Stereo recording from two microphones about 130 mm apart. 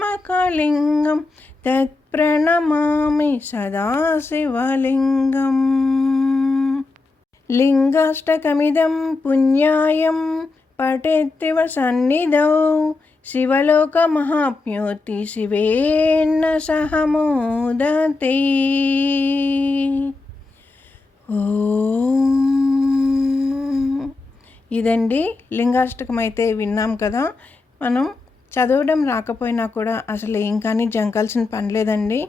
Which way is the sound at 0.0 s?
10° left (ahead or behind).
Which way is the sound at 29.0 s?
20° left (ahead or behind).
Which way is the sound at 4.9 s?
Centre (ahead or behind).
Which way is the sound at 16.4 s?
10° left (ahead or behind).